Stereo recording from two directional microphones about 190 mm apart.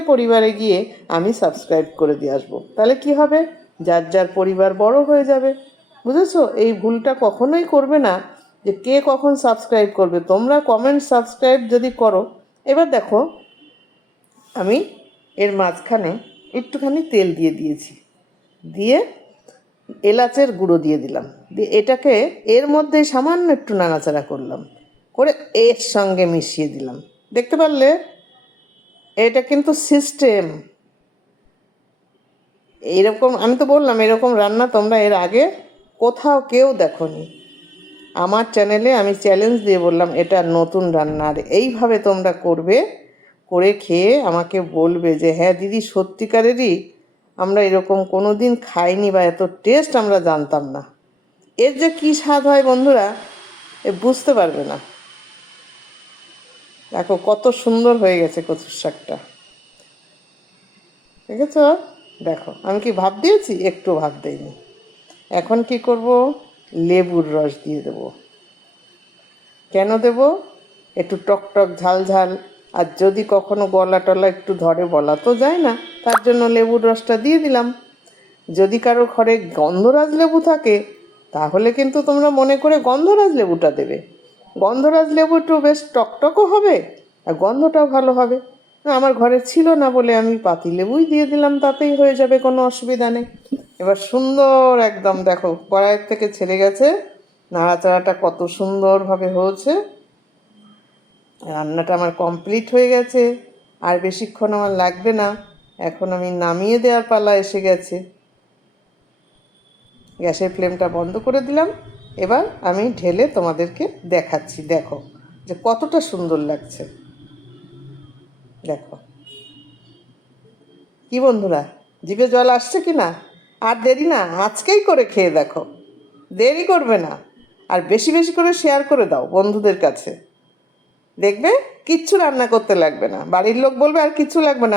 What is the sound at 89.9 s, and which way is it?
Speech, 20° left (ahead or behind).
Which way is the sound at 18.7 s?
25° left (ahead or behind).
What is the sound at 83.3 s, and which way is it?
A man's voice, 10° left (ahead or behind).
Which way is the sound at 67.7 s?
25° left (ahead or behind).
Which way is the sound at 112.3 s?
25° left (ahead or behind).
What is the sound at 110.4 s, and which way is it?
Speech, 25° left (ahead or behind).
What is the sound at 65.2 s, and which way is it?
Speech, 20° left (ahead or behind).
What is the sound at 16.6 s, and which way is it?
A woman's voice, 25° left (ahead or behind).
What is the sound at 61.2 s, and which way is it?
Speech, 25° left (ahead or behind).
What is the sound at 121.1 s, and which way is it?
Speech, 25° left (ahead or behind).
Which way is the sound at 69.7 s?
20° left (ahead or behind).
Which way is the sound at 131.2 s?
30° left (ahead or behind).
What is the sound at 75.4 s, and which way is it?
A man's voice, 25° left (ahead or behind).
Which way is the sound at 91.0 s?
25° left (ahead or behind).